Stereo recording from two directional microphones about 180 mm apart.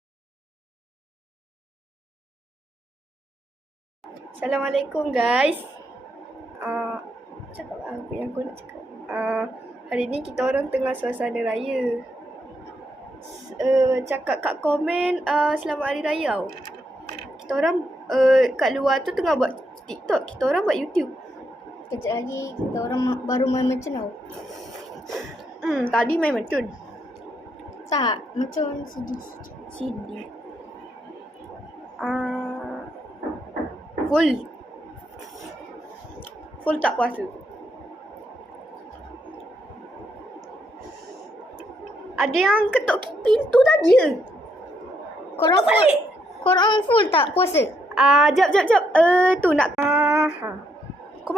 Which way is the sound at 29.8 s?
Centre (ahead or behind).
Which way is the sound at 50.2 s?
10° right (ahead or behind).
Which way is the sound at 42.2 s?
Centre (ahead or behind).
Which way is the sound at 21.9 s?
15° left (ahead or behind).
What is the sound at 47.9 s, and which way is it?
A woman's voice, 5° right (ahead or behind).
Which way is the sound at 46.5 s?
25° left (ahead or behind).